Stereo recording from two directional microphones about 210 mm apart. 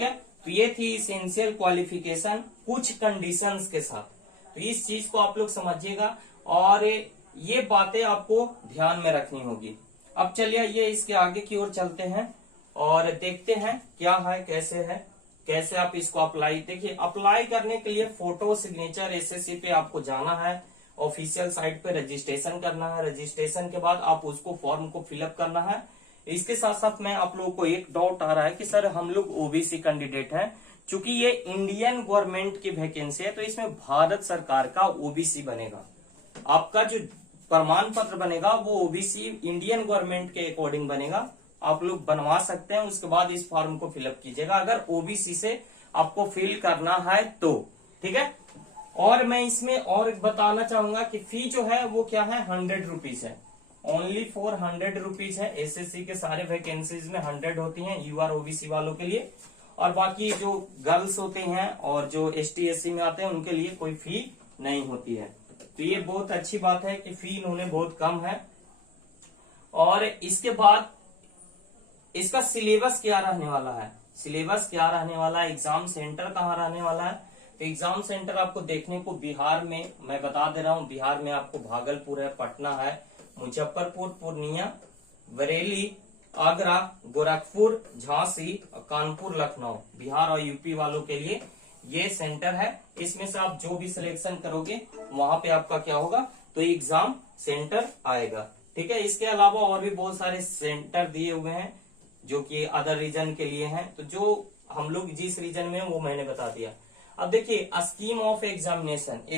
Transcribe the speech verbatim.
तो ये थी इसेंशियल क्वालिफिकेशन कुछ कंडीशंस के साथ, तो इस चीज को आप लोग समझिएगा और ये बातें आपको ध्यान में रखनी होगी। अब चलिए ये इसके आगे की ओर चलते हैं और देखते हैं क्या है, कैसे है, कैसे आप इसको अप्लाई। देखिए अप्लाई करने के लिए फोटो सिग्नेचर एसएससी पे आपको जाना है, ऑफिशियल साइट पे रजिस्ट्रेशन करना है, रजिस्ट्रेशन के बाद आप उसको फॉर्म को फिलअप करना है। इसके साथ साथ में आप लोगों को एक डाउट आ रहा है कि सर हम लोग ओबीसी कैंडिडेट हैं, चूंकि ये इंडियन गवर्नमेंट की वैकेंसी है तो इसमें भारत सरकार का ओबीसी बनेगा, आपका जो प्रमाण पत्र बनेगा वो ओबीसी इंडियन गवर्नमेंट के अकॉर्डिंग बनेगा, आप लोग बनवा सकते हैं। उसके बाद इस फॉर्म को फिलअप कीजिएगा अगर ओबीसी से आपको फिल करना है तो, ठीक है। और मैं इसमें और बताना चाहूंगा कि फी जो है वो क्या है, हंड्रेड रुपीज है, ओनली फॉर हंड्रेड रुपीज है। एसएससी के सारे वैकेंसीज में हंड्रेड होती हैं यूआर ओबीसी वालों के लिए, और बाकी जो गर्ल्स होते हैं और जो एसटी एससी में आते हैं उनके लिए कोई फी नहीं होती है। तो ये बहुत अच्छी बात है कि फी इन्होंने बहुत कम है। और इसके बाद इसका सिलेबस क्या रहने वाला है, सिलेबस क्या रहने वाला है, एग्जाम सेंटर कहाँ रहने वाला है। तो एग्जाम सेंटर आपको देखने को बिहार में, मैं बता दे रहा हूँ, बिहार में आपको भागलपुर है, पटना है, मुजफ्फरपुर, पूर्णिया, बरेली, आगरा, गोरखपुर, झांसी, कानपुर, लखनऊ, बिहार और यूपी वालों के लिए ये सेंटर है। इसमें से आप जो भी सिलेक्शन करोगे वहां पे आपका क्या होगा, तो एग्जाम सेंटर आएगा, ठीक है। इसके अलावा और भी बहुत सारे सेंटर दिए हुए हैं जो कि अदर रीजन के लिए हैं, तो जो हम लोग जिस रीजन में वो मैंने बता दिया। अब देखिए स्कीम ऑफ एग्जामिनेशन,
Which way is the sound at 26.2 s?
10° right (ahead or behind).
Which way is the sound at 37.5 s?
15° right (ahead or behind).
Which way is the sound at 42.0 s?
5° right (ahead or behind).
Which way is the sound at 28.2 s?
5° right (ahead or behind).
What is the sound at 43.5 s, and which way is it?
Speech, 25° right (ahead or behind).